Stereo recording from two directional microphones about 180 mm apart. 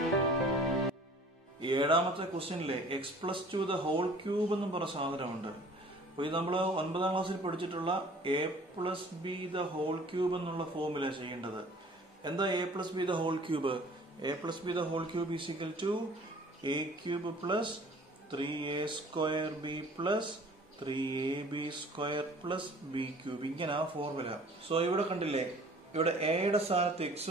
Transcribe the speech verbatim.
ഏഴാമത്തെ ക്വസ്റ്റ്യനിലെ X plus two the whole cube എന്നും പറഞ്ഞ സാധനമുണ്ട്. അപ്പൊ ഇത് നമ്മൾ ഒൻപതാം ക്ലാസ്സിൽ പഠിച്ചിട്ടുള്ള A plus B the whole cube എന്നുള്ള ഫോമിലാണ് ചെയ്യേണ്ടത്. എന്താ A plus B the whole cube? A plus B the whole cube is equal to A cube plus three A square B plus three A B square plus B cube. ഇങ്ങനെ ആ formula. So ഇവിടെ കണ്ടില്ലേ, ഇവിടെ എയുടെ സ്ഥാനത്ത് X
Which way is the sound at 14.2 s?
25° right (ahead or behind).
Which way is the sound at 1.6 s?
25° right (ahead or behind).